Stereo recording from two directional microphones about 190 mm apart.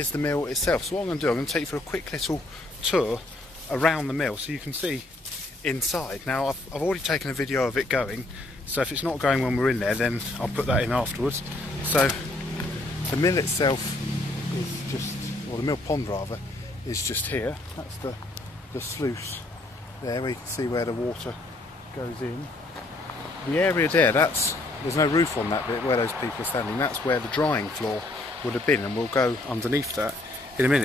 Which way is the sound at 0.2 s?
15° left (ahead or behind).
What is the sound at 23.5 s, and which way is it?
Speech, 10° left (ahead or behind).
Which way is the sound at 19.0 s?
15° left (ahead or behind).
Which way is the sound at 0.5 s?
Centre (ahead or behind).